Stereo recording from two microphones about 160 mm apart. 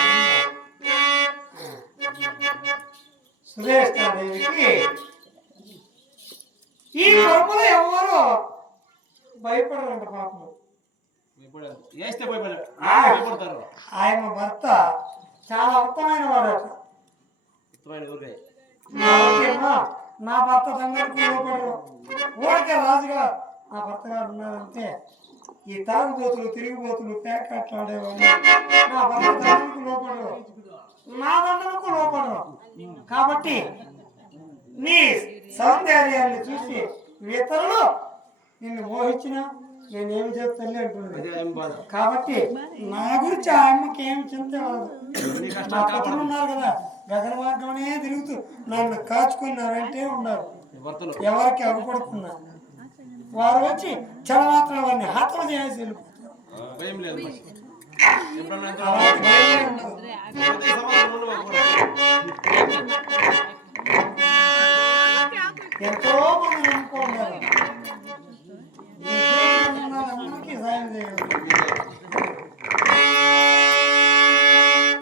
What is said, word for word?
సురేష్టాదేవికి ఈ కొమ్మలు ఎవరు భయపడరంట పాపం. ఆయన భర్త చాలా ఉత్తమైన వాడట. నా భర్త సంగతి ఊరికే రాజుగా నా భర్త గారు ఉన్నారంటే ఈ తాగుబోతులు తిరిగిపోతులు పేకాట్లాడేవాళ్ళు నా భర్త దండలకు లోపడరు, నా దండలకు లోపడరు. కాబట్టి నీ సౌందర్యాన్ని చూసి ఇతరులు నిన్ను మోహించిన నేనేమి చేస్తాను అంటున్నాను. కాబట్టి నా గురించి ఆ అమ్మకి ఏమి చింత నా పక్కన ఉన్నారు కదా, గగన మార్గమనే తిరుగుతూ నన్ను కాచుకున్నారంటే ఉన్నారు. ఎవరికి అగుపడుతున్నారు వారు వచ్చి చలమాత్రం వారిని హత్య చేసి వెళ్ళిపోతారు. ఎంతో మంది నమ్ముకున్నారు అందరికీ సాయం చేయగలరు.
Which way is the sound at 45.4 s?
20° left (ahead or behind).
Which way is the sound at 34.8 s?
10° right (ahead or behind).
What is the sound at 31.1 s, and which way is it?
A man's voice, 10° right (ahead or behind).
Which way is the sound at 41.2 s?
20° left (ahead or behind).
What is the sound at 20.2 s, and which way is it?
A man's voice, 10° right (ahead or behind).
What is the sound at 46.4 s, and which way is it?
A woman's voice, 5° right (ahead or behind).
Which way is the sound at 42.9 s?
5° right (ahead or behind).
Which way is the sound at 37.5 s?
15° right (ahead or behind).